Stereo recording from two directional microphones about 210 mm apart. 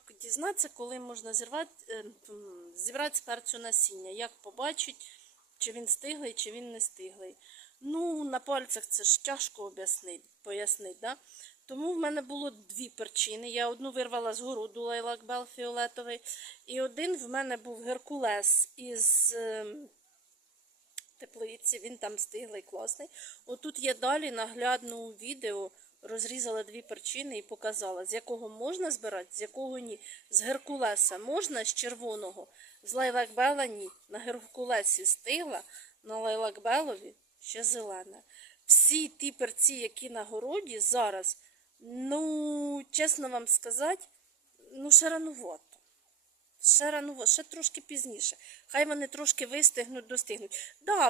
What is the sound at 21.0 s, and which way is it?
Speech, centre (ahead or behind).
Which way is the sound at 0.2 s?
5° left (ahead or behind).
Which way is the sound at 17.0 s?
Centre (ahead or behind).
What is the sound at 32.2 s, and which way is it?
Speech, 15° right (ahead or behind).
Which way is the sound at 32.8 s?
Centre (ahead or behind).